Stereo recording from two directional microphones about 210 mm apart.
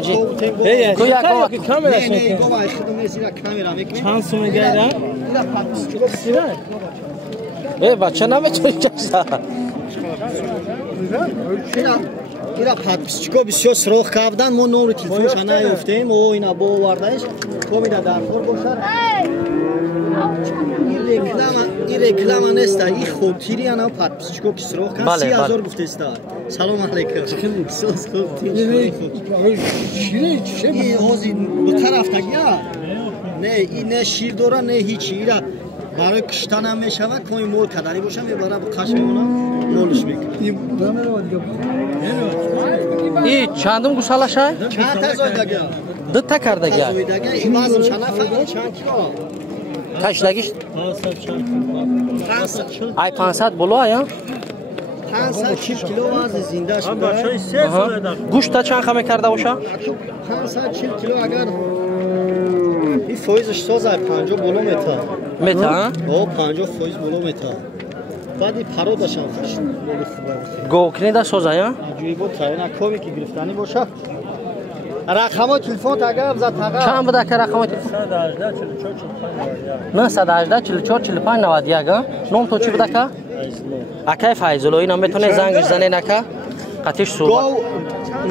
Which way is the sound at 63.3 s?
55° right (ahead or behind).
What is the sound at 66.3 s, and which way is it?
Speech, 60° right (ahead or behind).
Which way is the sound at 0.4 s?
35° right (ahead or behind).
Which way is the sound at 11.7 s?
50° right (ahead or behind).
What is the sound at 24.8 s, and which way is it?
A man's voice, 55° right (ahead or behind).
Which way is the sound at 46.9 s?
50° right (ahead or behind).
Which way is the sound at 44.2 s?
5° right (ahead or behind).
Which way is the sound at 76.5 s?
5° right (ahead or behind).